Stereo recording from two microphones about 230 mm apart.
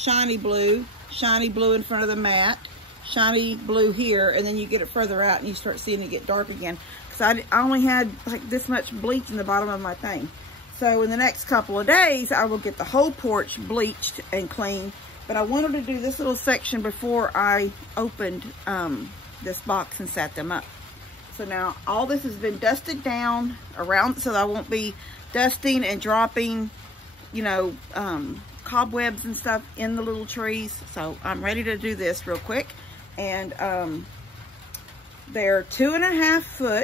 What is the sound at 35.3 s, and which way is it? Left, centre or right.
Speech, centre.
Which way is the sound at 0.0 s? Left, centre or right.
Right.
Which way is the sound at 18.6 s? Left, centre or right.
Centre.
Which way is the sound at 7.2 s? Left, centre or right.
Centre.